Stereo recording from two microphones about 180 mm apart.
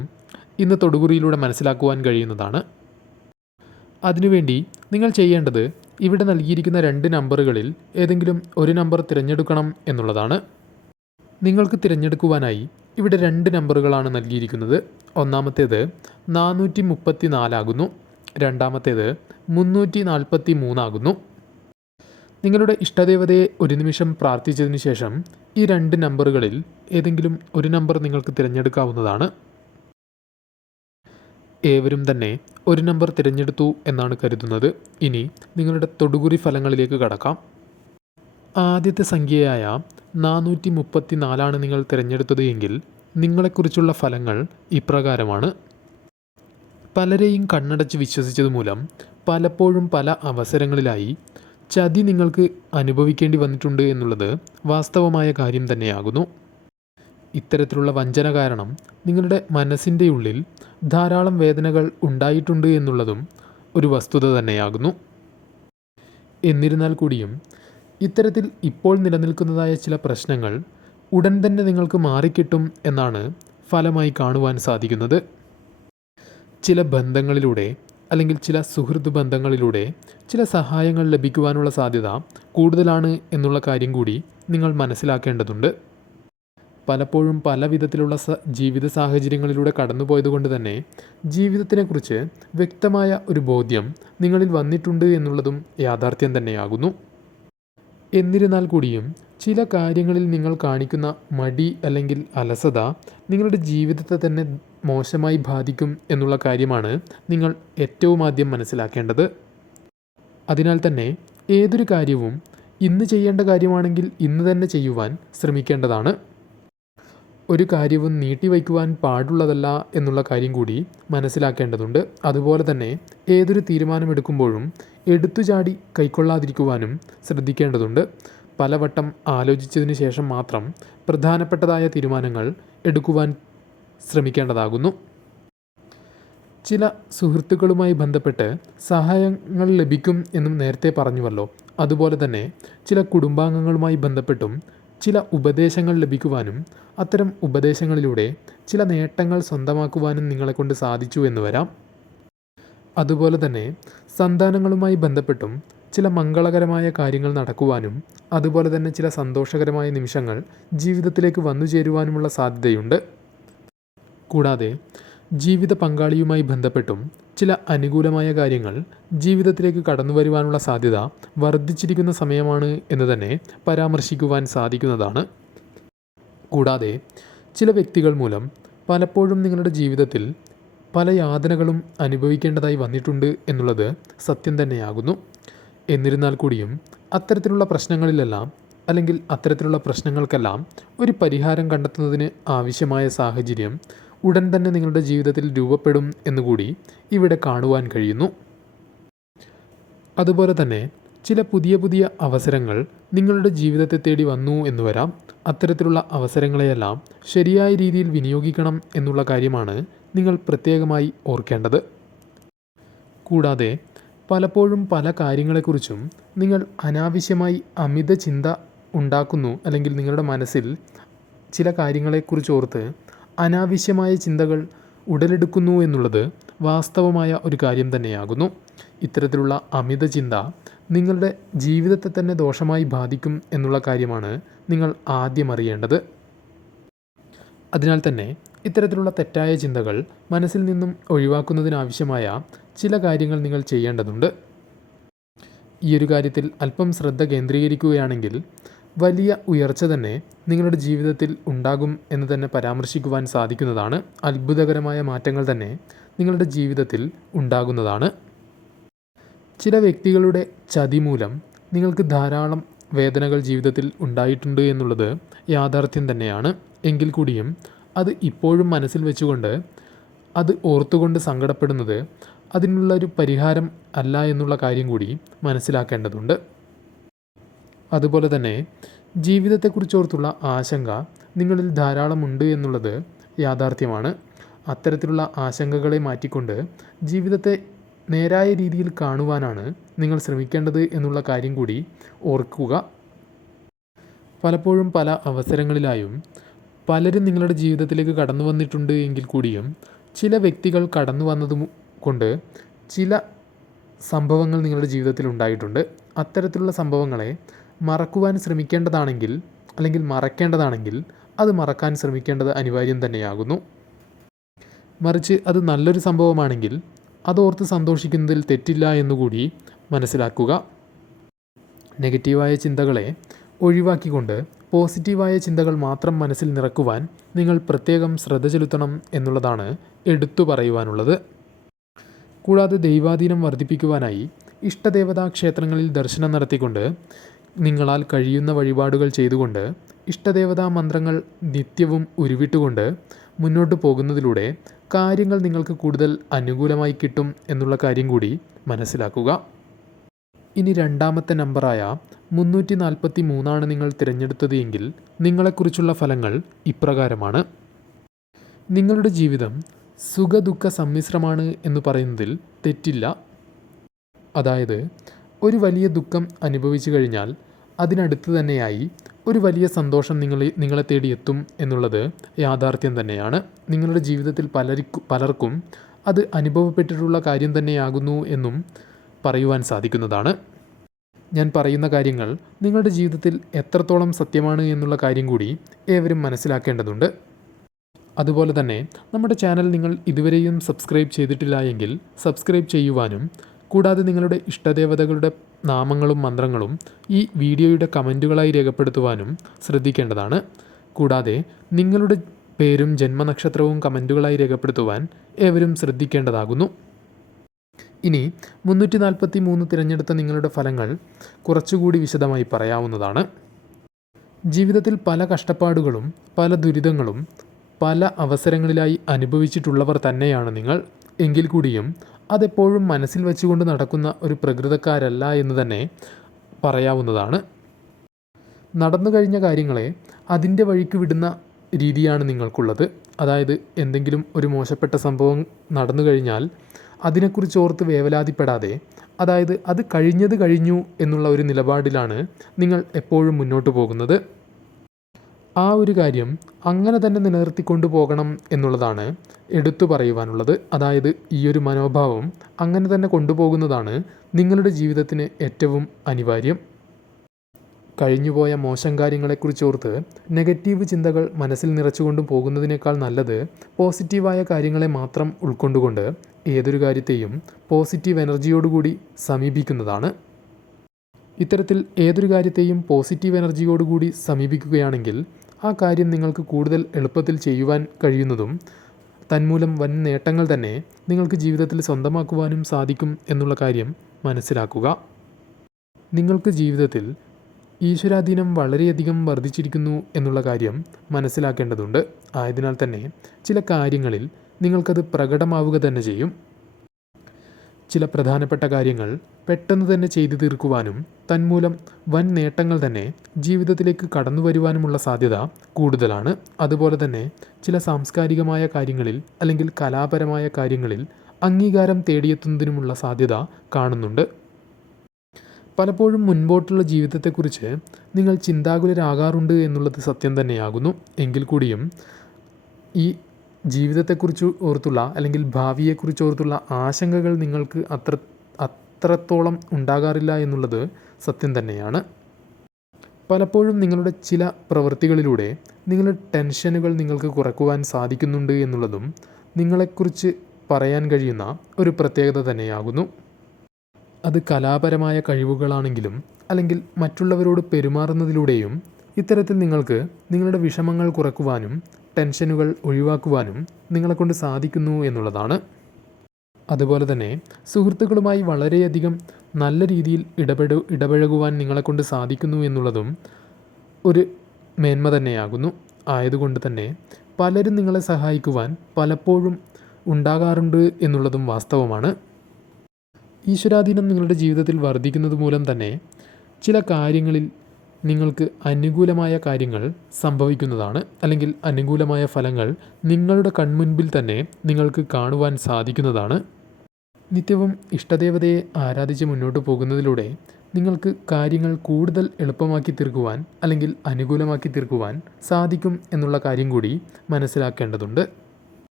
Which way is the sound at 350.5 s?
30° left (ahead or behind).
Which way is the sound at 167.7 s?
30° left (ahead or behind).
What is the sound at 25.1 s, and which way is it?
Speech, 15° left (ahead or behind).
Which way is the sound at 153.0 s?
25° left (ahead or behind).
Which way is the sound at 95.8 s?
30° left (ahead or behind).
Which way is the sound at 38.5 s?
40° left (ahead or behind).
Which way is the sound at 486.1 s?
30° left (ahead or behind).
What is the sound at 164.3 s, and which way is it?
Speech, 35° left (ahead or behind).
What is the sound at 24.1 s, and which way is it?
Speech, 30° left (ahead or behind).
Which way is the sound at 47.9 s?
30° left (ahead or behind).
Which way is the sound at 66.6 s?
30° left (ahead or behind).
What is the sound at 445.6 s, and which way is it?
Speech, 30° left (ahead or behind).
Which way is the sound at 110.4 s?
35° left (ahead or behind).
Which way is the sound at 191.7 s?
30° left (ahead or behind).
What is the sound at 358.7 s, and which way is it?
Speech, 35° left (ahead or behind).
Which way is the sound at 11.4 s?
35° left (ahead or behind).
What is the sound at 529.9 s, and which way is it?
Speech, 20° left (ahead or behind).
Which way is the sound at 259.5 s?
25° left (ahead or behind).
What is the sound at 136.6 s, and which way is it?
Speech, 30° left (ahead or behind).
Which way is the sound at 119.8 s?
25° left (ahead or behind).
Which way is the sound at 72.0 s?
35° left (ahead or behind).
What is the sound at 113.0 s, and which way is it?
Speech, 25° left (ahead or behind).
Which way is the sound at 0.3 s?
30° left (ahead or behind).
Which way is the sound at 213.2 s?
35° left (ahead or behind).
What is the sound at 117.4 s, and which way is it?
Speech, 25° left (ahead or behind).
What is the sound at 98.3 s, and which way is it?
Speech, 35° left (ahead or behind).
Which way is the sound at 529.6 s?
5° left (ahead or behind).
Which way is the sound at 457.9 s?
30° left (ahead or behind).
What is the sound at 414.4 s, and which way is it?
Speech, 25° left (ahead or behind).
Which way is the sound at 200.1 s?
35° left (ahead or behind).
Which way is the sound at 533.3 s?
30° left (ahead or behind).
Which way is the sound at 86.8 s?
35° left (ahead or behind).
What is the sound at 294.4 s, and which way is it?
Speech, 25° left (ahead or behind).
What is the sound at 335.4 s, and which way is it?
Speech, 30° left (ahead or behind).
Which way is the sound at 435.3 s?
10° left (ahead or behind).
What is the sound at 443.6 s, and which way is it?
Speech, 30° left (ahead or behind).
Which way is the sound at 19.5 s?
20° left (ahead or behind).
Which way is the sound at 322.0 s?
30° left (ahead or behind).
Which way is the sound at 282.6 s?
25° left (ahead or behind).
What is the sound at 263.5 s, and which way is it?
Speech, 25° left (ahead or behind).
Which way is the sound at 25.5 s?
25° left (ahead or behind).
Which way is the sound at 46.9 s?
40° left (ahead or behind).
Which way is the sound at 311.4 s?
20° left (ahead or behind).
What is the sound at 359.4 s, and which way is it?
A man's voice, 30° left (ahead or behind).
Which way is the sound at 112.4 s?
30° left (ahead or behind).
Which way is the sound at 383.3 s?
30° left (ahead or behind).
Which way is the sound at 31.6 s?
40° left (ahead or behind).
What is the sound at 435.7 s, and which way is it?
Speech, 30° left (ahead or behind).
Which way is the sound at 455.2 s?
25° left (ahead or behind).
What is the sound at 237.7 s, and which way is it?
Speech, 30° left (ahead or behind).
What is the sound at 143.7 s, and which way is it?
Speech, 30° left (ahead or behind).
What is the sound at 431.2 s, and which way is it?
Speech, 20° left (ahead or behind).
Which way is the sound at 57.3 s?
35° left (ahead or behind).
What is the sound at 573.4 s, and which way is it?
Speech, 25° left (ahead or behind).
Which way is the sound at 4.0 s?
35° left (ahead or behind).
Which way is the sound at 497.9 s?
30° left (ahead or behind).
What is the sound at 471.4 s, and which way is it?
Speech, 30° left (ahead or behind).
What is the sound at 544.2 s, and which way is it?
Speech, 30° left (ahead or behind).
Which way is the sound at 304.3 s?
20° left (ahead or behind).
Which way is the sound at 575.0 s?
30° left (ahead or behind).